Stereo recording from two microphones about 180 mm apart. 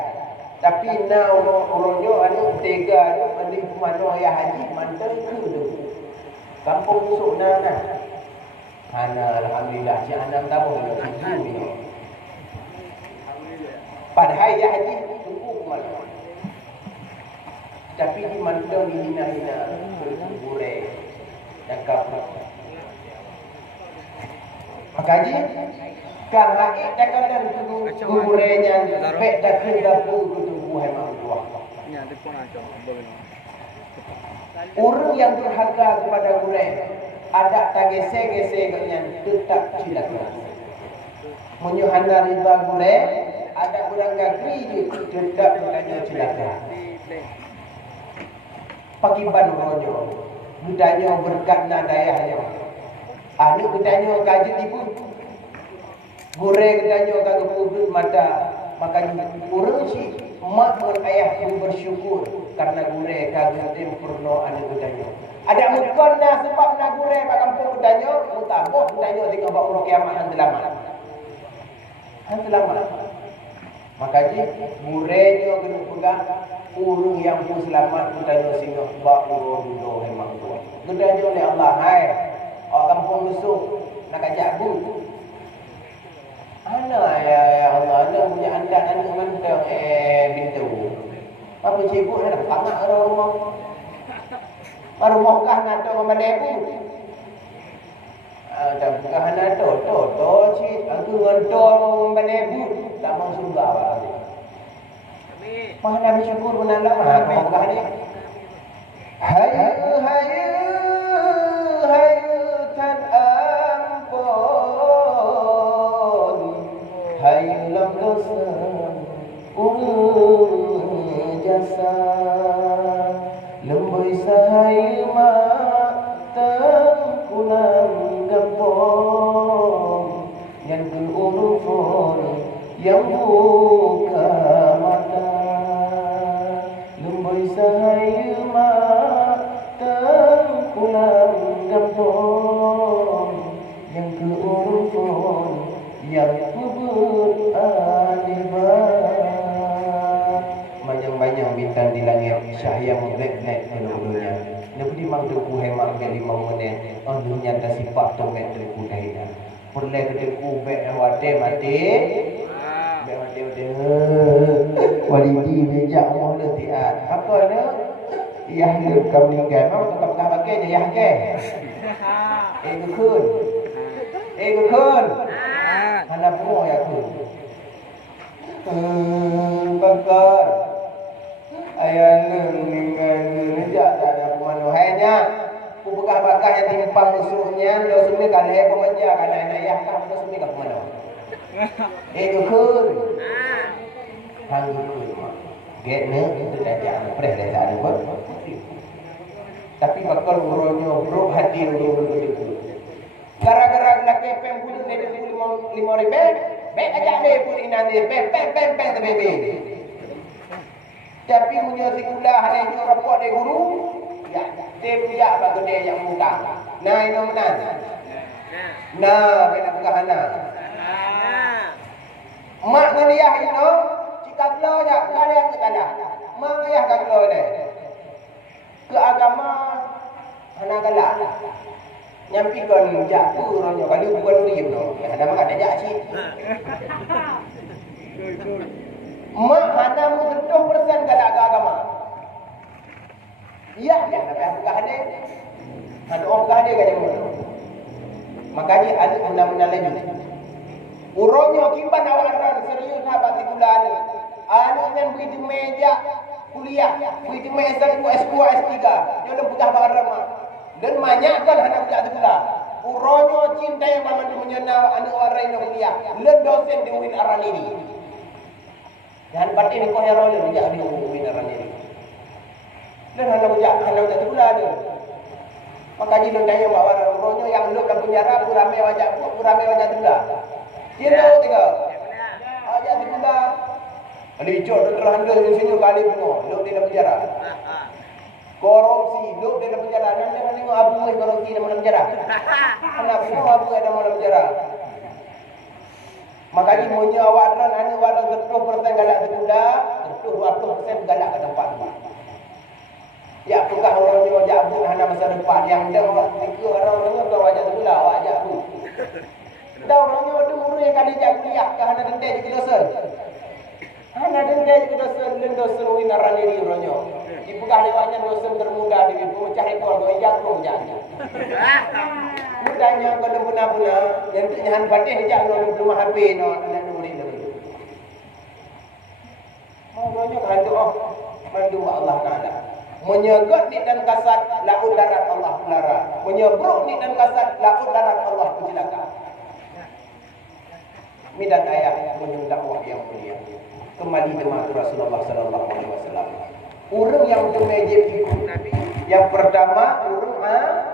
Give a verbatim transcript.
Tapi na uronyo anu tega anu andi mano ya haji mantel ku kampung susuk na na. Ana alhamdulillah si anak tamu haji. Padahal ya haji tunggu malam. Tapi di mantel hina-hina berbure dan kapal. Makaji kang haji dakadan kuburenya pek dakun dapur kutubuh memang Allah. Orang yang durhaka kepada gure ada tagese-gesenya tetap cilaka. Menyuhana riba gure ada orang kafir tetap bertanya cilaka. Pakiban ronyo budaya berkat nadayahnya. Anu budaya kaji ibu gure budaya kagak pudut mata makanya urang si mak dengan ayah pun bersyukur karena gure kagak sempurna anu budaya. Ada mukon dah sebab nak gure kampung budaya mutaboh budaya dengan bawa kiamat han selamat. Han selamat. Makanya gurenya kena pegang urung yang pun selamat budaya singa bawa dulu memang tu. Budaya oleh Allah hai. Orang kampung musuh nak ajak bu. Ana ya ya Allah nak punya anak anak mantang eh bintu. Apa cikgu nak pangak rumah. Baru mokah ngato sama debu. Ah dah bukan hana to to to cik aku ngato sama debu tak mau surga awak. Mana bersyukur benar lah mokah ni. Hai hai hai tan ampun hai lam dosa urung jasa lembui sahai matang kulang gempong yang berurung yang buka mata lembui sahai matang kulang gempong yang berurung yang kubur alibat banyak-banyak bintang di langit cahaya memblek-blek penuh-penuhnya lebih mang deku hemat ke lima menit anunya tak sifat tomek deku dahina perleh ke deku bek wate mati bek wate wate walidi nejak Allah letiat apa ni yah hidup kau meninggal mau tetap kau pakai je yah ke eh kukun eh kukun Hana pun ya tu. Betul. Ayah dengan rejak tak ada mana. Hanya pupukah bakah yang timpang musuhnya dah sumi kalau he pemenja kalau anak ayah kah dah sumi kat mana. Eh dukur. Hang dukur. Getne itu dah jangan pres dah ada pun. Tapi bakal uronyo bro hadir dulu itu. Gara-gara nak kepeng pun ni lima ribu. Baik aja ni pun nanti pem pem pem pem tebe. Tapi punya sekolah ada yang report dari guru, ya, tem dia bagi dia yang muda. Nah ini mana? Nah, benda kehana. Mak ngeliah itu, jika beliau ya, ada yang kena. Mak ngeliah kat beliau ni. Ke agama, anak galak. Nyampikan jatuh orangnya kali bukan urim no. Ada mak ada jacik. Mak hana seratus persen galak ke agama. Ya, dia nak buka hane. Ada orang buka hane ke jangan. Makanya ada undang-undang lain. Urangnya kimban awaran serius sahabat sekolah ni. Anak yang begitu meja kuliah, begitu meja S dua S tiga. Dia nak buka barang mak. Dan banyakkan anak budak sekolah. Uronyo cinta yang paman tu menyenang anak orang yang kuliah. Dan dosen di U I N aran ini. Dan berarti ni kau hero yang budak di U I N aran ini. Dan anak budak anak budak sekolah tu. Maka jadi tanya bawa orang uronyo yang duduk dalam penjara ramai wajah ramai wajah sekolah. Kira tiga. Wajah sekolah. Licok tu telah hendak di sini kali penuh. Duduk di dalam penjara. Korupsi, duduk di dalam penjara. Anda nak tengok abu yang korupsi dalam penjara. Kenapa semua abu yang dalam penjara? Makanya punya awalan anda walau seratus persen galak sekolah, seratus dua puluh persen galak ke tempat. Ya, apakah orang yang wajah abu anda masa depan yang dah tiga orang-orangnya ke wajah sekolah, wajah abu. Dah orangnya ada murid kali jak kuliah ke anda denda je dosa. Anda denda je dosa, dan dosa uin aran diri orangnya. Dibuka lewatnya dosen termuda di ibu mencari keluarga ijat pun jangan. Mudahnya kalau guna-guna yang tu jangan patih ijat no belum H P no anak murid tu. Maunya kalau oh mandu Allah Taala. Menyegot ni dan kasat laut darat Allah pelara. Menyebruk ni dan kasat laut darat Allah pencelaka. Midan ayat menyebut dakwah yang mulia. Kembali jemaah Rasulullah sallallahu alaihi wasallam. Orang yang bermejib ikut Nabi. Yang pertama, orang ha?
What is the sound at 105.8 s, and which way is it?
A woman's voice, 30° left (ahead or behind).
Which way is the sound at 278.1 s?
30° left (ahead or behind).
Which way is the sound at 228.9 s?
30° left (ahead or behind).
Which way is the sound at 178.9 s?
30° left (ahead or behind).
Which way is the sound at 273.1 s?
30° left (ahead or behind).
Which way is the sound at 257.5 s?
30° left (ahead or behind).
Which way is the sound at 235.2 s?
30° left (ahead or behind).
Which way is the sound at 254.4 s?
30° left (ahead or behind).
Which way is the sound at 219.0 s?
30° left (ahead or behind).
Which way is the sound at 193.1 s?
65° left (ahead or behind).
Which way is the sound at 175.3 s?
65° left (ahead or behind).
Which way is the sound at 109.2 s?
30° left (ahead or behind).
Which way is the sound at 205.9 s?
30° left (ahead or behind).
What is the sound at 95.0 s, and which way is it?
A man's voice, 30° left (ahead or behind).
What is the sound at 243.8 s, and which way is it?
A woman's voice, 30° left (ahead or behind).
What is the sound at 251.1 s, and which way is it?
A man's voice, 30° left (ahead or behind).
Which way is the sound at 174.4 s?
30° left (ahead or behind).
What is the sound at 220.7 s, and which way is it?
Sheep, 65° left (ahead or behind).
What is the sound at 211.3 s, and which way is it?
A woman's voice, 30° left (ahead or behind).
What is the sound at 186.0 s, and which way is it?
A man's voice, 30° left (ahead or behind).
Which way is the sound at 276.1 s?
30° left (ahead or behind).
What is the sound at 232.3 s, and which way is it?
A woman's voice, 30° left (ahead or behind).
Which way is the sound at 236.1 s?
65° left (ahead or behind).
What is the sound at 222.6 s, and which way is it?
A woman's voice, 30° left (ahead or behind).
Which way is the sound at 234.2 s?
30° left (ahead or behind).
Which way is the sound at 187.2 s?
30° left (ahead or behind).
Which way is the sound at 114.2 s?
30° left (ahead or behind).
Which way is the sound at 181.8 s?
30° left (ahead or behind).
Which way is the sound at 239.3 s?
30° left (ahead or behind).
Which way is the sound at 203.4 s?
30° left (ahead or behind).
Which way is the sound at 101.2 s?
30° left (ahead or behind).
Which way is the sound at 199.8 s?
30° left (ahead or behind).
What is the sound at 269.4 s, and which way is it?
A man's voice, 30° left (ahead or behind).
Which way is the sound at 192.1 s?
30° left (ahead or behind).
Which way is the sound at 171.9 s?
60° left (ahead or behind).